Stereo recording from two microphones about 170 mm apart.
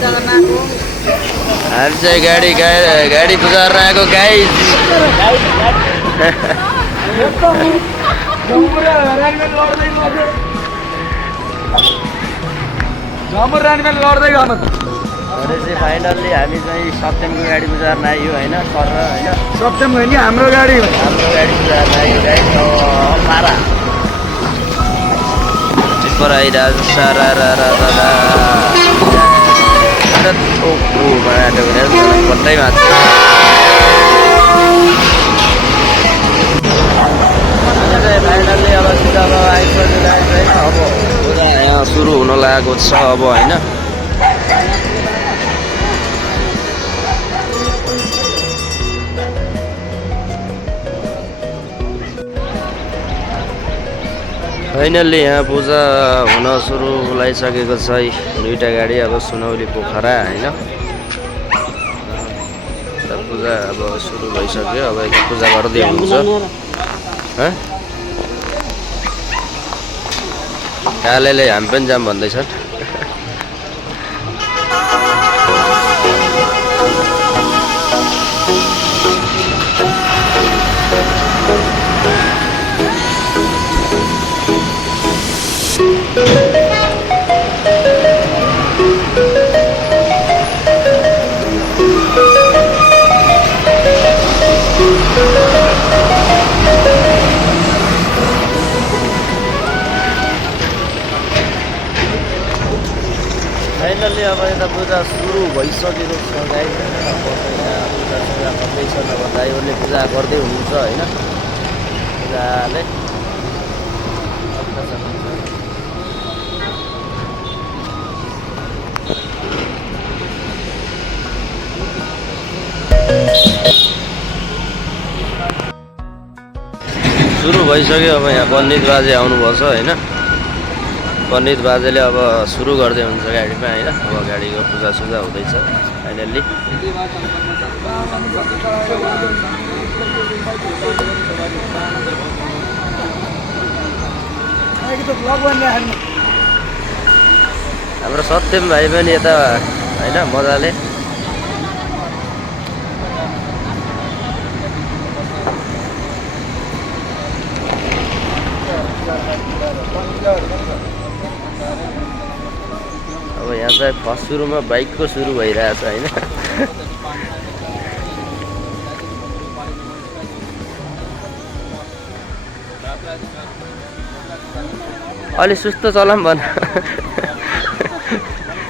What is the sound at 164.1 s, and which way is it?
Speech, 5° right (ahead or behind).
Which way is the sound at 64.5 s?
Centre (ahead or behind).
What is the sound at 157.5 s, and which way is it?
Vehicle, 70° right (ahead or behind).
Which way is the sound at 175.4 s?
10° right (ahead or behind).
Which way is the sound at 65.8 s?
30° left (ahead or behind).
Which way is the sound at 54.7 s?
Centre (ahead or behind).